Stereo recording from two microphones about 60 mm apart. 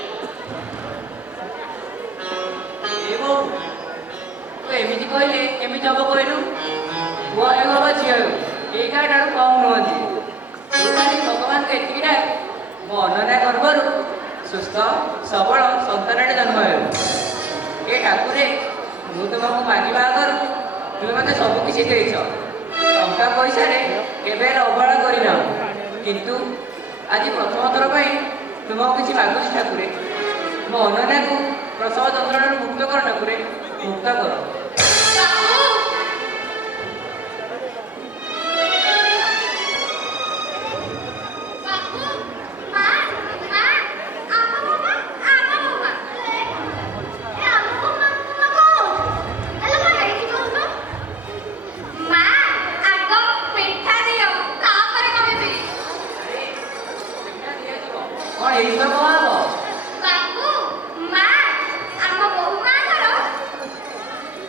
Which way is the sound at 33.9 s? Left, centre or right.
Right.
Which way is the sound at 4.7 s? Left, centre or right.
Right.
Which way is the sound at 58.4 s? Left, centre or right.
Right.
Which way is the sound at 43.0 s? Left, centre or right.
Right.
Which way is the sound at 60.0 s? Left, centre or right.
Right.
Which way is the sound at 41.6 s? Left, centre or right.
Right.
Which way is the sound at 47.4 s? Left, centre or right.
Right.